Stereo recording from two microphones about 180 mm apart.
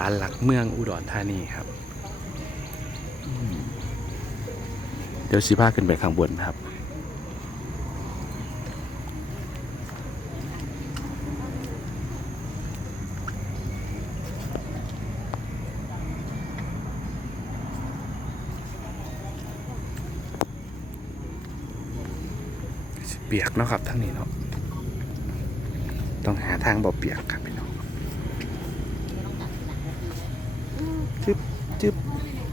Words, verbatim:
ศาลหลักเมืองอุดรธานีครับเดี๋ยวสิพาขึ้นไปข้างบนครับเปียกเนาะครับทั้งนี้เนาะต้องหาทางบ่เปียกครับพี่น้องจึ๊บจึ๊บ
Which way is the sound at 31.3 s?
15° left (ahead or behind).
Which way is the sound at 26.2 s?
15° left (ahead or behind).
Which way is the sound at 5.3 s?
25° left (ahead or behind).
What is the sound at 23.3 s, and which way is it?
Speech, 10° left (ahead or behind).